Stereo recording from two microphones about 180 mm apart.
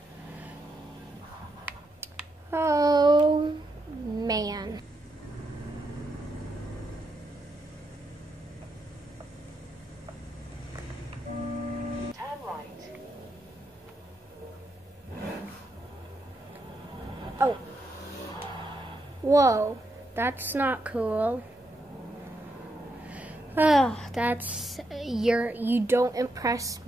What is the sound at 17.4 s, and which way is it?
A woman's voice, 15° right (ahead or behind).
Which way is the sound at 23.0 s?
10° right (ahead or behind).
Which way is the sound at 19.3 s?
15° right (ahead or behind).